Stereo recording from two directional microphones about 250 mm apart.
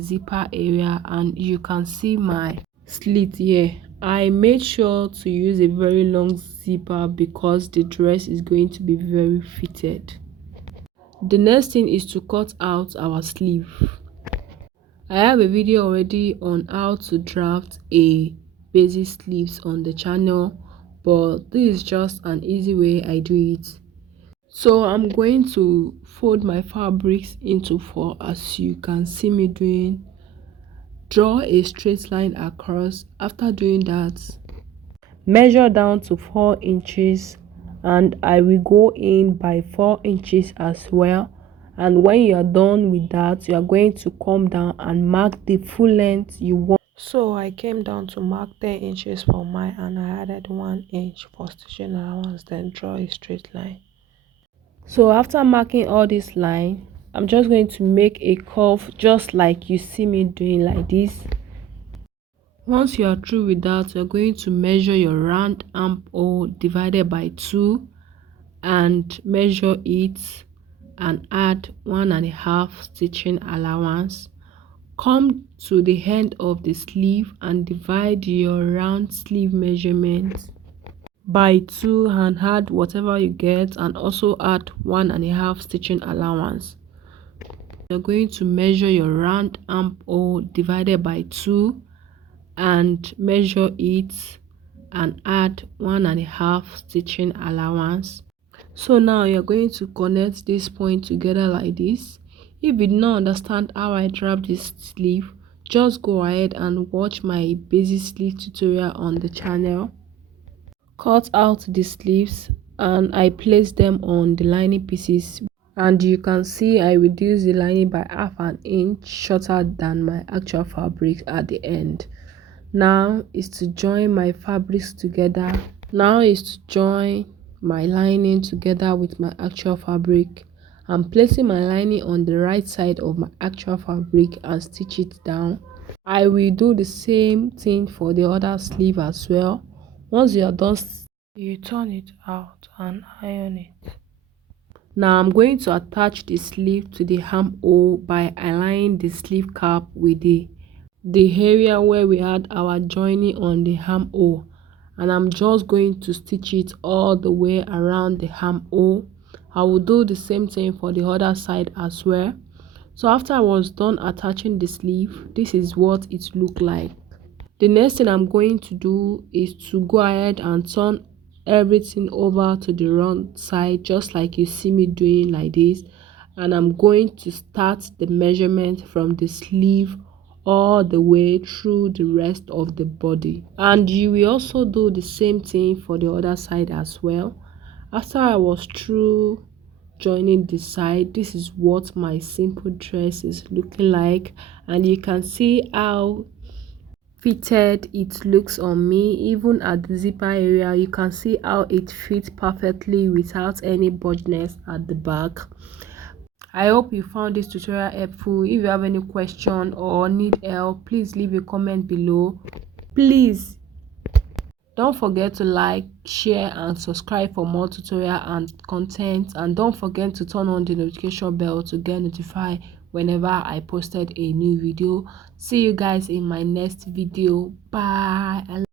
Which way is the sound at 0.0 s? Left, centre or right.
Right.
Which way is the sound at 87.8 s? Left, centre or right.
Right.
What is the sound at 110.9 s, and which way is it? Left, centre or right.
Speech, right.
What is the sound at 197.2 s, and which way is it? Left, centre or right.
A woman's voice, centre.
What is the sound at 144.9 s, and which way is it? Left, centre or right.
A woman's voice, centre.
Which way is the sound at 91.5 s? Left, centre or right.
Right.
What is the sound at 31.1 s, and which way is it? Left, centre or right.
Speech, right.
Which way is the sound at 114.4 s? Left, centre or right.
Right.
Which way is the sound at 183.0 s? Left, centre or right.
Centre.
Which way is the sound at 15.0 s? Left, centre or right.
Centre.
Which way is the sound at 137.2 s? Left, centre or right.
Centre.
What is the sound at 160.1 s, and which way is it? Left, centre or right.
Speech, centre.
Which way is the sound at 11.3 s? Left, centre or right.
Centre.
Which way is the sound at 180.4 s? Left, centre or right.
Centre.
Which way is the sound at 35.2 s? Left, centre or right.
Centre.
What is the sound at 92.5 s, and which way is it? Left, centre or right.
Speech, right.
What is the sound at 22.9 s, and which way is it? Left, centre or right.
Speech, right.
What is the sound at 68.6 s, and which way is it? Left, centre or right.
Speech, right.